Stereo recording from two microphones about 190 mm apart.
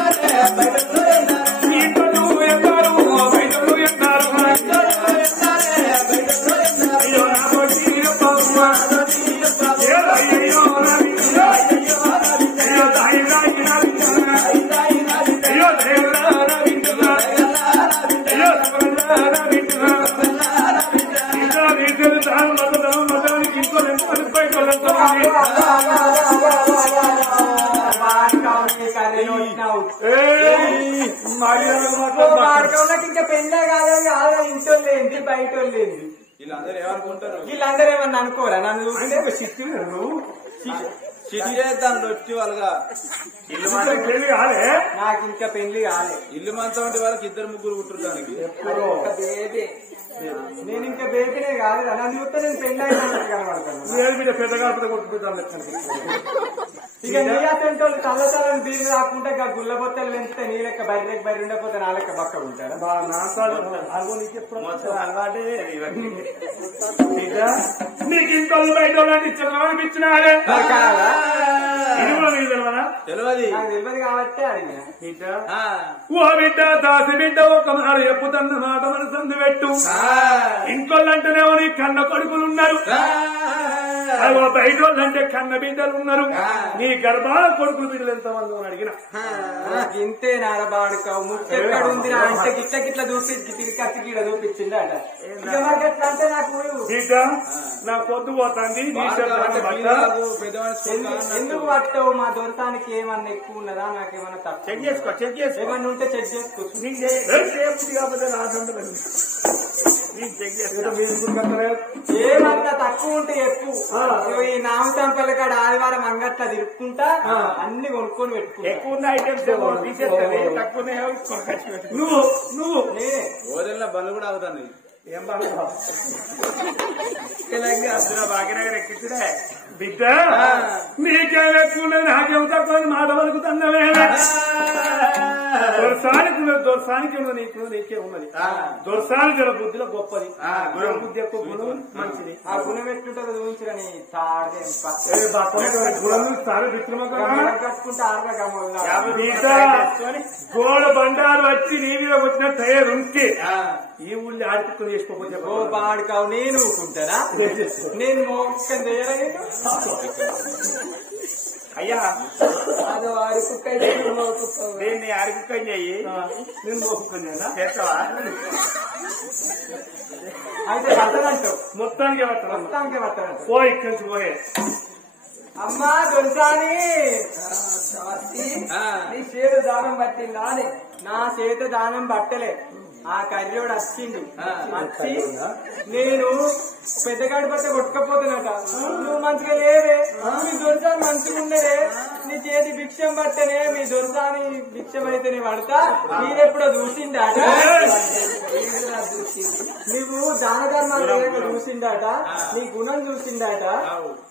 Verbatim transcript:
ఇంకా పెళ్ళే కాలేదు కాదు ఇంట్లో లేండి బయట లేండి వీళ్ళందరూ ఏమనుకుంటారు వీళ్ళందరూ ఏమన్నా అనుకోరా నన్ను చిట్టి చిట్టి దాన్ని వచ్చి వాళ్ళగా ఇల్లు పెళ్లి కాలే నాకు ఇంకా పెళ్లి కాలే ఇల్లు మంచం అంటే వాళ్ళకి ఇద్దరు ముగ్గురు కుట్టడానికి బేబీ నేను ఇంకా బేబీనే కాదు నన్ను చూస్తే నేను పెళ్లి అయినా కనబడతాను పెద్దగా కొట్టుకుంటాను ఇక నీ అతని వాళ్ళు చల్ల చల్లని బీరు రాకుండా గుల్ల బొత్తలు పెంచితే నీ లెక్క బరి లెక్క బరి ఉండకపోతే నా లెక్క పక్క ఉంటారు అలవాటే నీకు ఇంత బయట అనిపించినాడే తెలియదు తెలియదు కాబట్టి అడిగిన బిడ్డ ఓ బిడ్డ దాసి బిడ్డ ఒక్క మాట చెప్పుతున్న మాట మన సందు పెట్టు ఇంకోళ్ళంటేనేమో నీ కన్న కొడుకులు ఉన్నారు అదో బయట వాళ్ళంటే కన్న బిడ్డలు ఉన్నారు నీ గర్భాల కొడుకులు బిడ్డలు ఎంతమంది అని అడిగిన ఇంతే నారబాడుకావు ముచ్చెక్కడ ఉంది అంటే గిట్ల గిట్ల చూపించి తిరిగి కత్తి గీడ చూపించింది అట ఎట్లా అంటే నాకు బిడ్డ నా పొద్దు పోతాంది ఎందుకు పట్టవు మా దొరతానికి ఏమన్నా ఎక్కువ ఉన్నదా నాకేమన్నా తప్ప చెక్ చేసుకో చెక్ చేసుకో ఏమన్నా ఉంటే చెక్ చేసుకో కాకపోతే నాకంటే ఏమన్నా తక్కువ ఉంటే ఎక్కువ ఈ నామసంపల్ల కాడ ఆదివారం అంగట్లా తిరుక్కుంటా అన్ని కొనుక్కొని పెట్టుకుంటా ఎక్కువ ఐటమ్స్ తక్కువ నువ్వు నువ్వు ఓదెల్లా బండ్లు కూడా అవుతాను ఏం బాగా భాగ్యనగర్ ఎక్కించుడే బిడ్డ నీకేం ఎక్కువ నాకేం తక్కువ మాట పలుకుతున్నవే దొరసానికి ఉన్నది దొరసానికి ఉన్నది నీకు నీకే ఉన్నది దొరసాని జల బుద్ధిలో గొప్పది బుద్ధి ఎక్కువ గుణం మంచిది ఆ గుణం ఎట్లుంటుందో చూపించని గోడ బండారు వచ్చి నీ మీద వచ్చిన తయారుంటే ఈ ఊళ్ళో ఆడుకుని చేసుకోకపోతే ఓ బాడుకావు నేను ఊరుకుంటారా నేను మోక్కం చేయలేదు అయ్యా అది ఆడి కుక్క నేను ఆడి కుక్క చెయ్యి నేను మోకున్నా చేస్తావా అయితే పడతానంటావు మొత్తానికి పడతాను మొత్తానికి పడతాను పో ఇక్కడి నుంచి పోయే అమ్మా దొరసాని నీ చేతి దానం పట్టిందా అని నా చేతి దానం పట్టలే ఆ కర్రోడు వచ్చిండు వచ్చి నేను పెద్దగాడి పట్ట కొట్టుకపోతున్నట నువ్వు మంచిగా లేవే మీ దొరసాని మంచిగా ఉండేదే నీ చేతి భిక్షం పట్టనే మీ దొరసాని భిక్షం అయితే నీ పడతా నేనెప్పుడో చూసిండాట నువ్వు దాన ధర్మాలు చూసిండాట నీ గుణం చూసిండాట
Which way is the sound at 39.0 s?
15° right (ahead or behind).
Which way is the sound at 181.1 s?
10° right (ahead or behind).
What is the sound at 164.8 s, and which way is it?
Speech, 10° right (ahead or behind).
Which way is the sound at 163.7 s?
10° right (ahead or behind).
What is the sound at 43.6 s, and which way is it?
A woman's voice, 10° right (ahead or behind).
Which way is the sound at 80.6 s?
10° right (ahead or behind).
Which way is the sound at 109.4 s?
10° right (ahead or behind).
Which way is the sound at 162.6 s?
10° right (ahead or behind).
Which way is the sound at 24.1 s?
Centre (ahead or behind).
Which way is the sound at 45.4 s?
10° left (ahead or behind).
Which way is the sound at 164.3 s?
10° left (ahead or behind).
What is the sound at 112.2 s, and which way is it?
Speech, centre (ahead or behind).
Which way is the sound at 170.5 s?
10° right (ahead or behind).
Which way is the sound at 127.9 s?
10° right (ahead or behind).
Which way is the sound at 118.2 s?
10° right (ahead or behind).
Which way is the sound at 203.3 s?
15° right (ahead or behind).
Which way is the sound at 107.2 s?
15° right (ahead or behind).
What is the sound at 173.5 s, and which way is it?
Speech, 10° right (ahead or behind).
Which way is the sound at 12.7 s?
10° right (ahead or behind).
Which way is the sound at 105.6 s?
10° left (ahead or behind).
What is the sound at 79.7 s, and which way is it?
Male singing, centre (ahead or behind).